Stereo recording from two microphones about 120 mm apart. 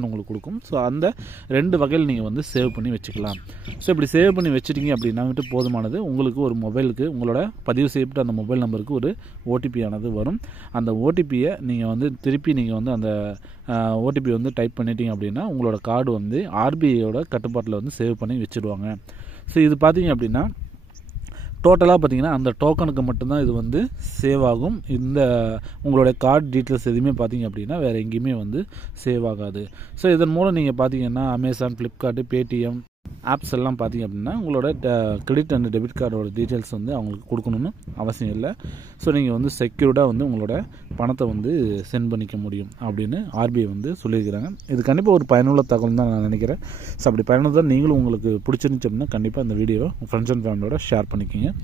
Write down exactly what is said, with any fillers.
உங்களுக்கு கொடுக்கும். ஸோ அந்த ரெண்டு வகையில் நீங்கள் வந்து சேவ் பண்ணி வச்சுக்கலாம். ஸோ இப்படி சேவ் பண்ணி வச்சுட்டிங்க அப்படின்னா வந்துட்டு போதுமானது. உங்களுக்கு ஒரு மொபைலுக்கு உங்களோட பதிவு செய்யப்பட்ட அந்த மொபைல் நம்பருக்கு ஒரு ஓடிபி ஆனது வரும். அந்த ஓடிபியை நீங்கள் வந்து திருப்பி நீங்கள் வந்து அந்த ஓடிபி வந்து டைப் பண்ணிட்டீங்க அப்படின்னா உங்களோட கார்டு வந்து ஆர்பிஐயோட கட்டுப்பாட்டில் வந்து சேவ் பண்ணி வச்சுடுவாங்க. ஸோ இது பார்த்தீங்க அப்படின்னா டோட்டலாக பார்த்தீங்கன்னா அந்த டோக்கனுக்கு மட்டும்தான் இது வந்து சேவ் ஆகும். இந்த உங்களுடைய கார்டு டீட்டெயில்ஸ் எதுவுமே பார்த்தீங்க அப்படின்னா வேறு எங்கேயுமே வந்து சேவ் ஆகாது. ஸோ இதன் மூலம் நீங்கள் பார்த்தீங்கன்னா அமேசான், ஃப்ளிப்கார்ட்டு, பேடிஎம் ஆப்ஸ் எல்லாம் பார்த்தீங்க அப்படின்னா உங்களோட கிரெடிட் அண்ட் டெபிட் கார்டோட டீட்டெயில்ஸ் வந்து அவங்களுக்கு கொடுக்கணும்னு அவசியம் இல்லை. ஸோ நீங்கள் வந்து செக்யூர்டாக வந்து உங்களோட பணத்தை வந்து சென்ட் பண்ணிக்க முடியும் அப்படின்னு ஆர்பிஐ வந்து சொல்லியிருக்கிறாங்க. இது கண்டிப்பாக ஒரு பயனுள்ள தகவல் தான் நான் நினைக்கிறேன். ஸோ அப்படி பயனுள்ளதாக நீங்களும் உங்களுக்கு பிடிச்சிருந்துச்சு அப்படின்னா கண்டிப்பாக அந்த வீடியோவை ஃப்ரெண்ட்ஸ் அண்ட் ஃபேமிலியோட ஷேர் பண்ணிக்கோங்க.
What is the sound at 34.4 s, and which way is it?
Speech, 20° right (ahead or behind).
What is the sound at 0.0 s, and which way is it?
Speech, 15° right (ahead or behind).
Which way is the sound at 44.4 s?
40° right (ahead or behind).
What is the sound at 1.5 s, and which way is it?
Speech, 15° right (ahead or behind).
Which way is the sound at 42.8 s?
40° right (ahead or behind).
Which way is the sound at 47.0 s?
65° right (ahead or behind).